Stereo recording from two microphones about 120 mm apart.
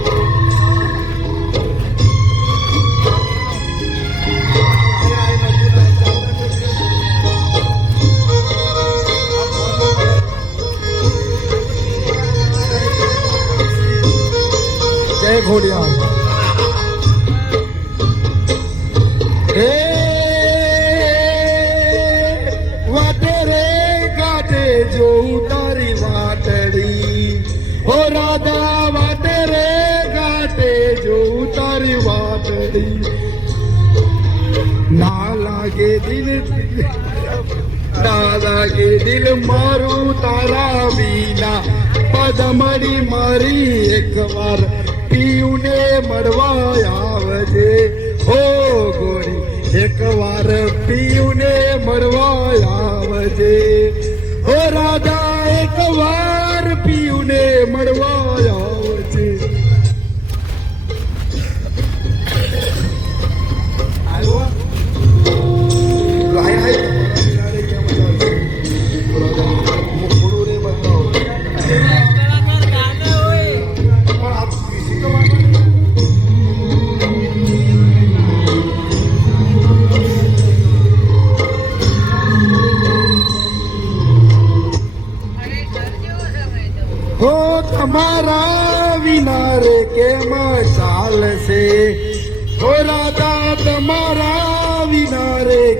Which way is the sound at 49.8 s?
20° right (ahead or behind).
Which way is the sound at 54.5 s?
20° right (ahead or behind).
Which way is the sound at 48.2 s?
20° right (ahead or behind).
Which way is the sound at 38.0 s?
25° right (ahead or behind).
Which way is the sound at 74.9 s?
45° right (ahead or behind).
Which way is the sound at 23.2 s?
25° right (ahead or behind).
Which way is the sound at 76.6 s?
15° right (ahead or behind).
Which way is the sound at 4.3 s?
15° right (ahead or behind).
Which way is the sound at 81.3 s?
25° right (ahead or behind).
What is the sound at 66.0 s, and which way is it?
Music, 15° right (ahead or behind).